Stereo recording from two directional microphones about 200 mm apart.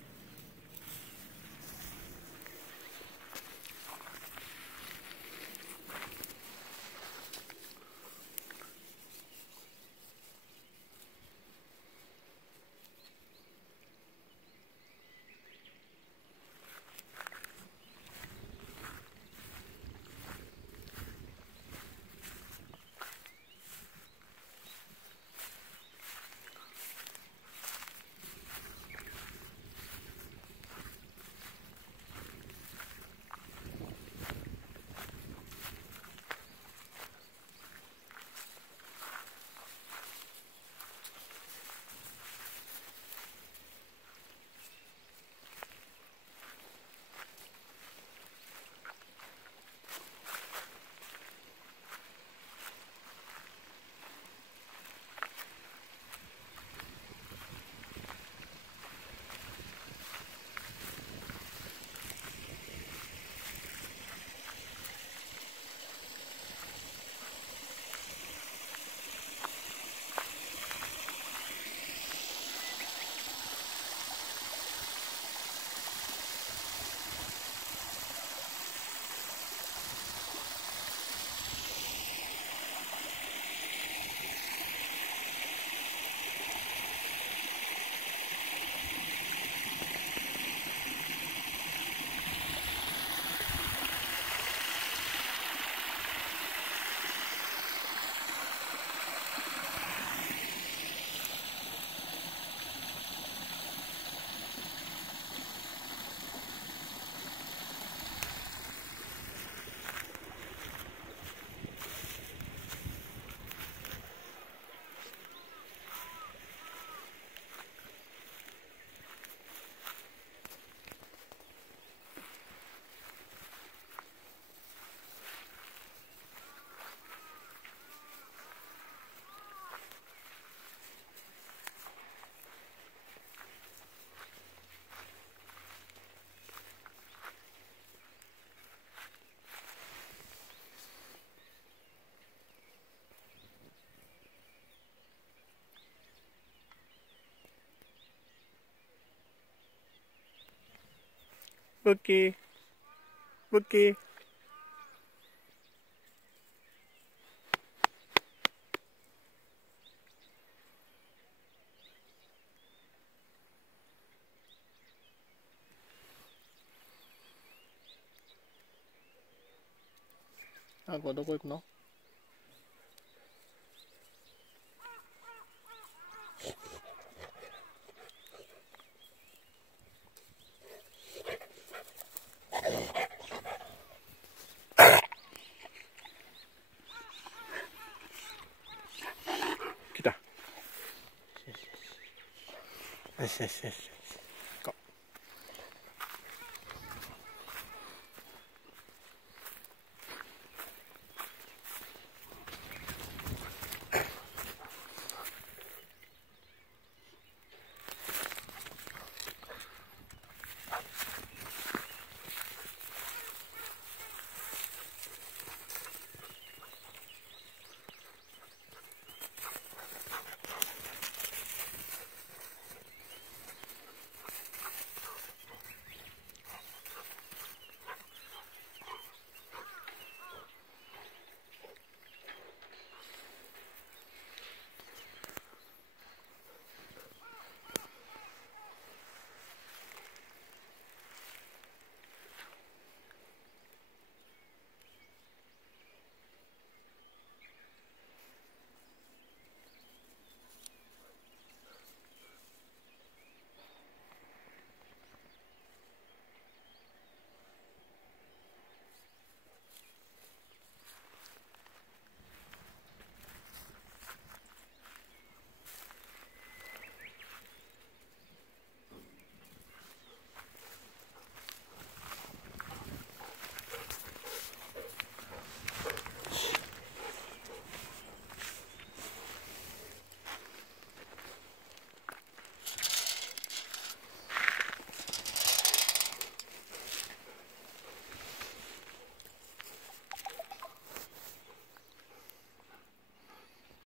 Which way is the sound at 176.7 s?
Centre (ahead or behind).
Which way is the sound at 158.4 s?
5° left (ahead or behind).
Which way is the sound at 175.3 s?
30° right (ahead or behind).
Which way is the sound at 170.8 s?
20° left (ahead or behind).